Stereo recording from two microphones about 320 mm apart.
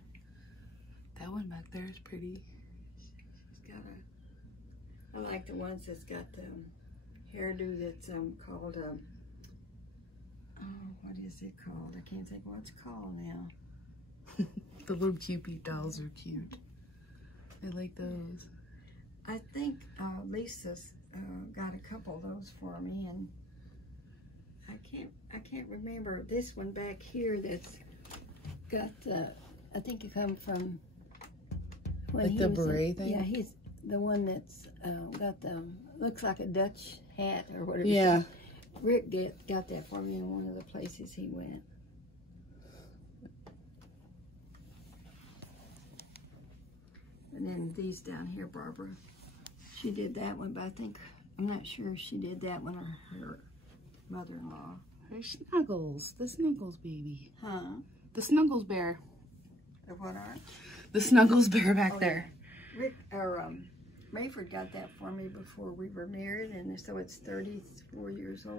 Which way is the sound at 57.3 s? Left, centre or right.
Centre.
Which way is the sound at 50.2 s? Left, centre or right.
Centre.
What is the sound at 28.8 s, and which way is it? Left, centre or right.
Speech, left.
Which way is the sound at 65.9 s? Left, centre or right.
Centre.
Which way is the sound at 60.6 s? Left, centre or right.
Centre.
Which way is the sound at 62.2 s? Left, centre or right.
Centre.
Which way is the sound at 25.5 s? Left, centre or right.
Centre.